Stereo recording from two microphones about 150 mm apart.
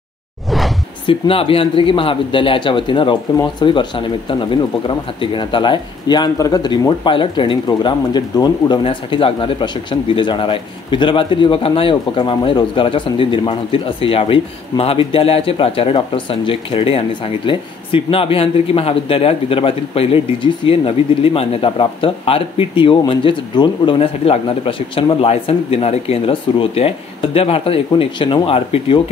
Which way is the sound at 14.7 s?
40° left (ahead or behind).